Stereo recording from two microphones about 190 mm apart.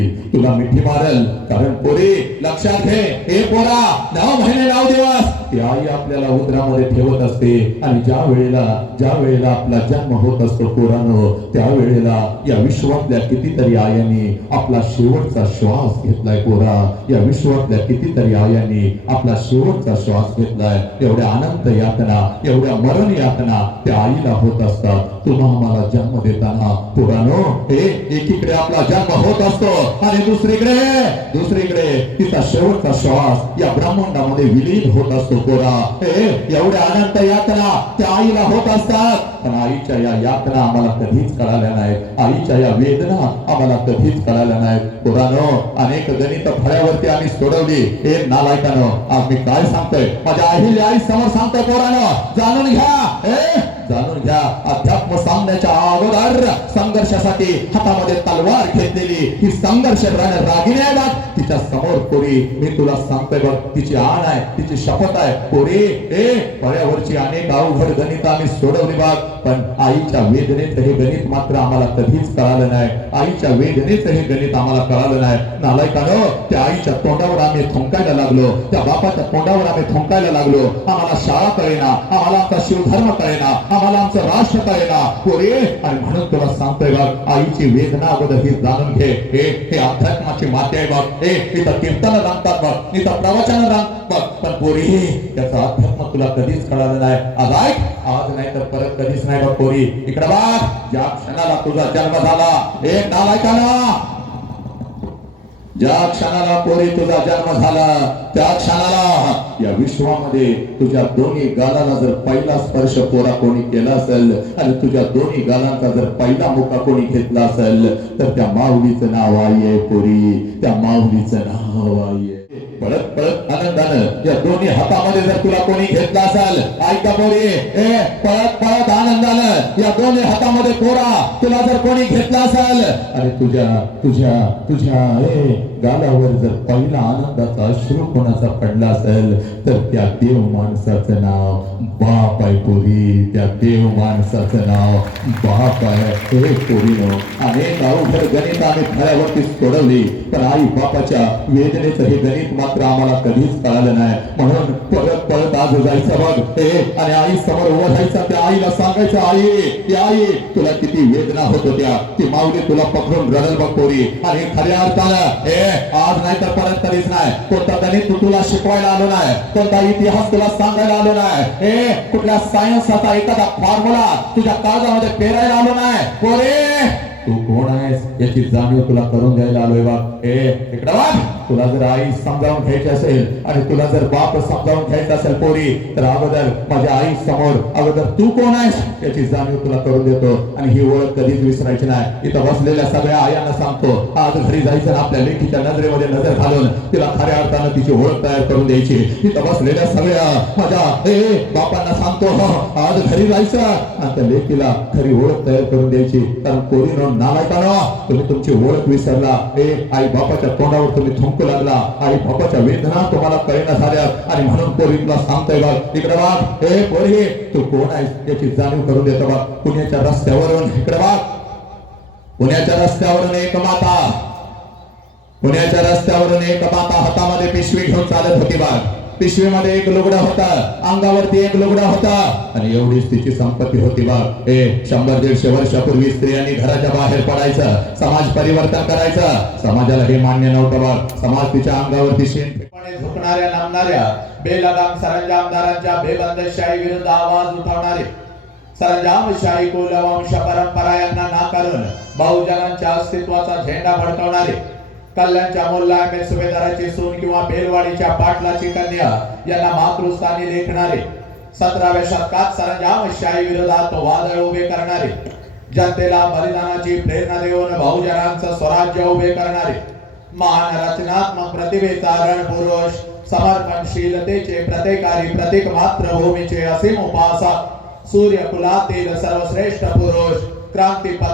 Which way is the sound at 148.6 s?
60° left (ahead or behind).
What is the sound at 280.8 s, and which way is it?
A man's voice, 45° left (ahead or behind).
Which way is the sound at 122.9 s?
60° left (ahead or behind).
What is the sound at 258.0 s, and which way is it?
A man's voice, 50° left (ahead or behind).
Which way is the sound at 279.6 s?
45° left (ahead or behind).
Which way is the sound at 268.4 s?
45° left (ahead or behind).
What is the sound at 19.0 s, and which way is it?
A man's voice, 55° left (ahead or behind).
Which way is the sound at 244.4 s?
45° left (ahead or behind).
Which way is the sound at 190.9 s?
55° left (ahead or behind).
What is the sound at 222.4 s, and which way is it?
A man's voice, 55° left (ahead or behind).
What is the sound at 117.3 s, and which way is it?
Speech, 55° left (ahead or behind).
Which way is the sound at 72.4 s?
55° left (ahead or behind).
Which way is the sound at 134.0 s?
60° left (ahead or behind).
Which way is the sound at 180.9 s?
55° left (ahead or behind).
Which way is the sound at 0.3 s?
55° left (ahead or behind).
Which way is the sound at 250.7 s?
45° left (ahead or behind).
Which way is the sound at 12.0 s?
55° left (ahead or behind).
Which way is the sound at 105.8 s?
55° left (ahead or behind).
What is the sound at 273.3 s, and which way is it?
A man's voice, 45° left (ahead or behind).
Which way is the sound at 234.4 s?
55° left (ahead or behind).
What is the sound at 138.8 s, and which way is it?
Speech, 60° left (ahead or behind).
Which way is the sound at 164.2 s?
55° left (ahead or behind).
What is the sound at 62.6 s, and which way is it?
Music, 55° left (ahead or behind).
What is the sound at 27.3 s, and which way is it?
A man's voice, 55° left (ahead or behind).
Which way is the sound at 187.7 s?
55° left (ahead or behind).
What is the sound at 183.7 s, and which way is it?
Speech, 55° left (ahead or behind).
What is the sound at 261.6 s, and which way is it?
A man's voice, 45° left (ahead or behind).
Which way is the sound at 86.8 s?
50° left (ahead or behind).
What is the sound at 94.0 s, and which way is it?
A man's voice, 55° left (ahead or behind).